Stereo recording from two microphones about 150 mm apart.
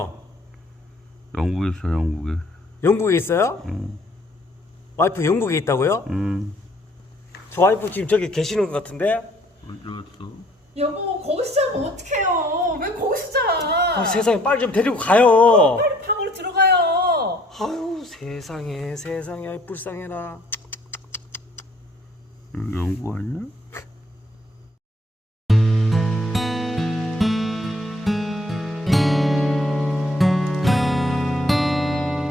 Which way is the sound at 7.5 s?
15° left (ahead or behind).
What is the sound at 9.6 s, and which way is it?
Speech, 30° left (ahead or behind).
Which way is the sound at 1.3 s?
Centre (ahead or behind).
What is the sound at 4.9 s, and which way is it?
A man's voice, 15° left (ahead or behind).